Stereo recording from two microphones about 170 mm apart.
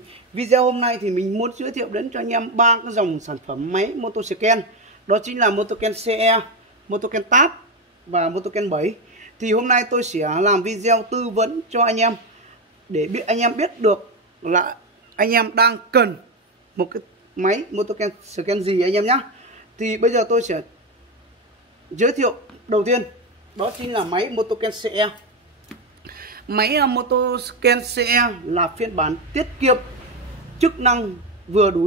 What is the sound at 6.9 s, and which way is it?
Speech, 50° right (ahead or behind).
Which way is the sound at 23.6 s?
30° right (ahead or behind).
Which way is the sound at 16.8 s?
60° right (ahead or behind).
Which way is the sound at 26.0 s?
60° right (ahead or behind).